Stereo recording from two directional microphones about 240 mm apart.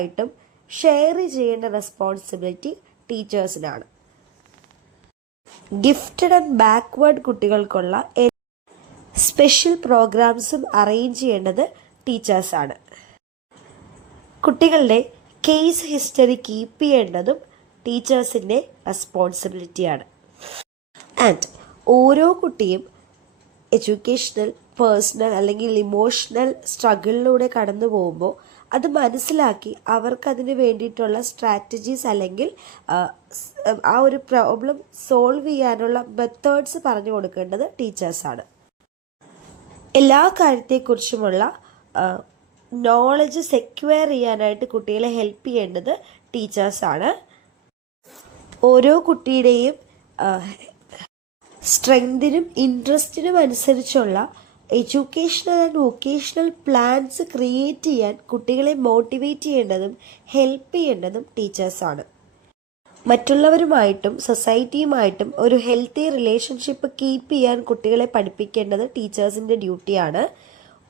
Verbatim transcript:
ആയിട്ടും ഷെയർ ചെയ്യേണ്ട responsibility ടീച്ചേഴ്സിനാണ്. Gifted and backward കുട്ടികൾക്കുള്ള സ്പെഷ്യൽ പ്രോഗ്രാംസും അറേഞ്ച് ചെയ്യേണ്ടത് ടീച്ചേഴ്സാണ്. കുട്ടികളുടെ കേസ് ഹിസ്റ്ററി കീപ്പ് ചെയ്യേണ്ടതും ടീച്ചേഴ്സിൻ്റെ റെസ്പോൺസിബിലിറ്റിയാണ്. ആൻഡ് ഓരോ കുട്ടിയും എഡ്യൂക്കേഷണൽ, പേഴ്സണൽ അല്ലെങ്കിൽ ഇമോഷണൽ സ്ട്രഗിളിലൂടെ കടന്നു പോകുമ്പോൾ അത് മനസ്സിലാക്കി അവർക്കതിന് വേണ്ടിയിട്ടുള്ള സ്ട്രാറ്റജീസ് അല്ലെങ്കിൽ ആ ഒരു പ്രോബ്ലം സോൾവ് ചെയ്യാനുള്ള മെത്തേഡ്സ് പറഞ്ഞു കൊടുക്കേണ്ടത് ടീച്ചേഴ്സാണ്. എല്ലാ കാര്യത്തെക്കുറിച്ചുമുള്ള നോളജ് സെക്യൂർ ചെയ്യാനായിട്ട് കുട്ടികളെ ഹെൽപ്പ് ചെയ്യേണ്ടത് ടീച്ചേഴ്സാണ്. ഓരോ കുട്ടിയുടെയും സ്ട്രെങ്തിനും ഇൻട്രസ്റ്റിനും അനുസരിച്ചുള്ള educational and vocational plans create ചെയ്യാൻ കുട്ടികളെ മോട്ടിവേറ്റ് ചെയ്യേണ്ടതും ഹെൽപ്പ് ചെയ്യേണ്ടതും ടീച്ചേഴ്സാണ്. മറ്റുള്ളവരുമായിട്ടും സൊസൈറ്റിയുമായിട്ടും ഒരു ഹെൽത്തി റിലേഷൻഷിപ്പ് കീപ്പ് ചെയ്യാൻ കുട്ടികളെ പഠിപ്പിക്കേണ്ടത് ടീച്ചേഴ്സിൻ്റെ ഡ്യൂട്ടിയാണ്.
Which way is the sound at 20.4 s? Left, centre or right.
Right.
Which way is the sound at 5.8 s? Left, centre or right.
Right.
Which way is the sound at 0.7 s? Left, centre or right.
Right.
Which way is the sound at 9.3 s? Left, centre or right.
Right.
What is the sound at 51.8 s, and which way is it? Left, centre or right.
A woman's voice, right.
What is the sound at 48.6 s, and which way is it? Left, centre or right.
A woman's voice, right.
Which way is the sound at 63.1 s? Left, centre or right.
Right.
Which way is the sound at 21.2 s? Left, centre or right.
Right.